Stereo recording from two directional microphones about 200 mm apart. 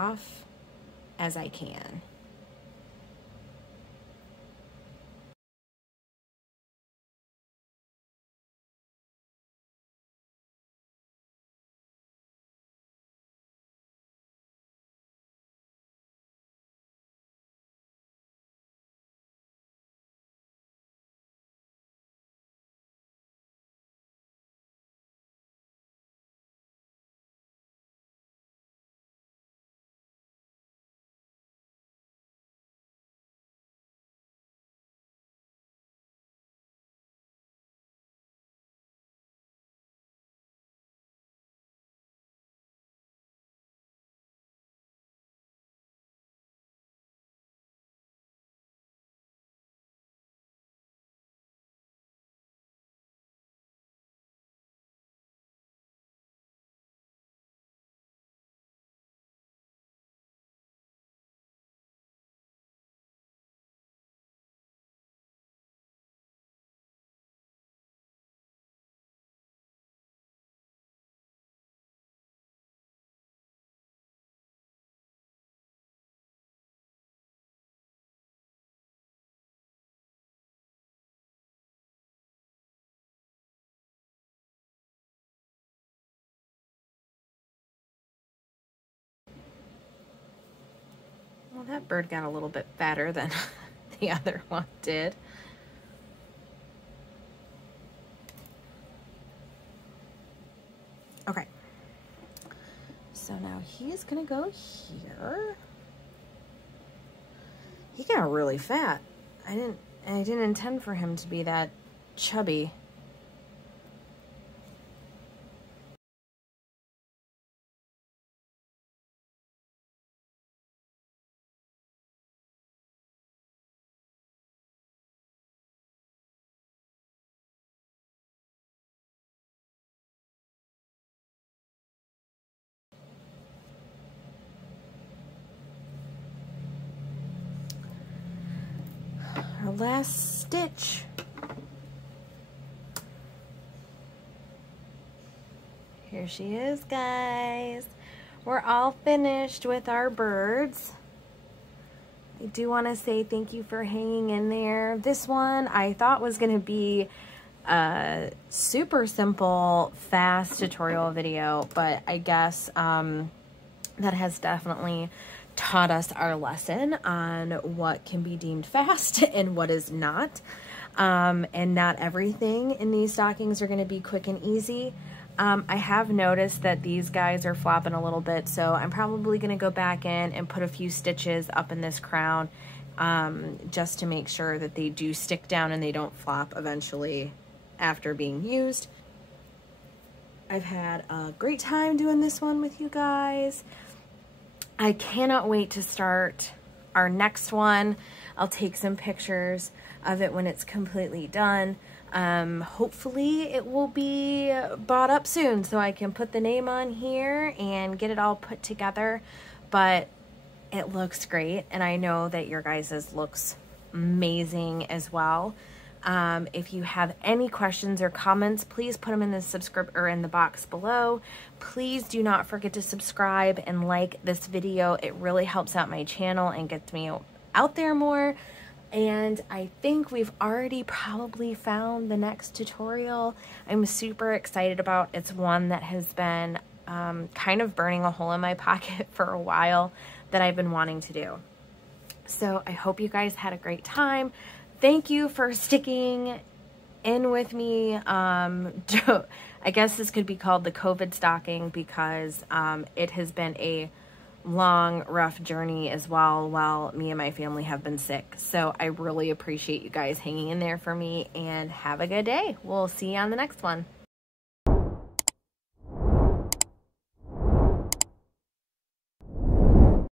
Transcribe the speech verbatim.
off as I can. Well, that bird got a little bit fatter than the other one did. Okay. So now he's gonna go here. He got really fat. I didn't I didn't intend for him to be that chubby. Our last stitch. Here she is, guys. We're all finished with our birds. I do want to say thank you for hanging in there. This one I thought was going to be a super simple, fast tutorial video, but I guess um, that has definitely taught us our lesson on what can be deemed fast and what is not. Um, and not everything in these stockings are going to be quick and easy. Um, I have noticed that these guys are flopping a little bit, so I'm probably going to go back in and put a few stitches up in this crown um, just to make sure that they do stick down and they don't flop eventually after being used. I've had a great time doing this one with you guys. I cannot wait to start our next one. I'll take some pictures of it when it's completely done. Um, hopefully it will be bought up soon so I can put the name on here and get it all put together. But it looks great, and I know that your guys's looks amazing as well. Um, if you have any questions or comments, please put them in the subscribe or in the box below. Please do not forget to subscribe and like this video. It really helps out my channel and gets me out there more. And I think we've already probably found the next tutorial I'm super excited about. It's one that has been um, kind of burning a hole in my pocket for a while that I've been wanting to do. So I hope you guys had a great time. Thank you for sticking in with me. Um, I guess this could be called the COVID stocking because um, it has been a long, rough journey as well while me and my family have been sick. So I really appreciate you guys hanging in there for me, and have a good day. We'll see you on the next one.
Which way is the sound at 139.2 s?
20° left (ahead or behind).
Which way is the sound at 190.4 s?
30° left (ahead or behind).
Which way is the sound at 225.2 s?
5° left (ahead or behind).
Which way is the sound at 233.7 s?
5° left (ahead or behind).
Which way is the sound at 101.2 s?
15° left (ahead or behind).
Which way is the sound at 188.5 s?
20° left (ahead or behind).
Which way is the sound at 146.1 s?
Centre (ahead or behind).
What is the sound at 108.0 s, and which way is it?
Speech, 15° left (ahead or behind).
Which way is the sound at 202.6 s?
Centre (ahead or behind).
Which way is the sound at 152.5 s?
10° left (ahead or behind).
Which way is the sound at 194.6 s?
10° left (ahead or behind).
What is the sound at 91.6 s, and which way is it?
A woman's voice, 5° right (ahead or behind).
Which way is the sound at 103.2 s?
20° left (ahead or behind).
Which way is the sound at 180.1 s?
5° left (ahead or behind).